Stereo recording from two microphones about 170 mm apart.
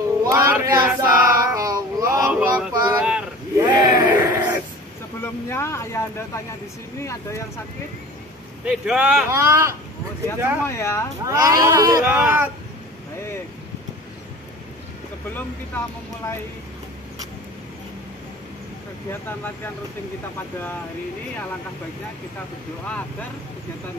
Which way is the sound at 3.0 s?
5° right (ahead or behind).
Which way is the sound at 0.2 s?
20° right (ahead or behind).